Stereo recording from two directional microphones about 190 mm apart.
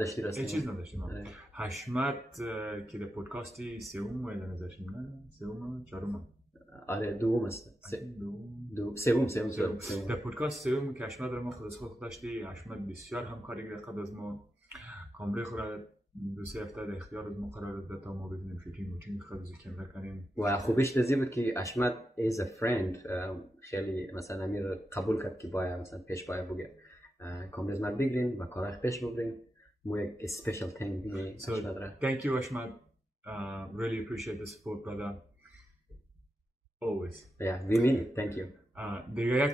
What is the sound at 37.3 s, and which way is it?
Speech, 15° left (ahead or behind).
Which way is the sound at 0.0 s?
15° left (ahead or behind).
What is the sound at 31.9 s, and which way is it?
Speech, 10° right (ahead or behind).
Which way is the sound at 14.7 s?
5° right (ahead or behind).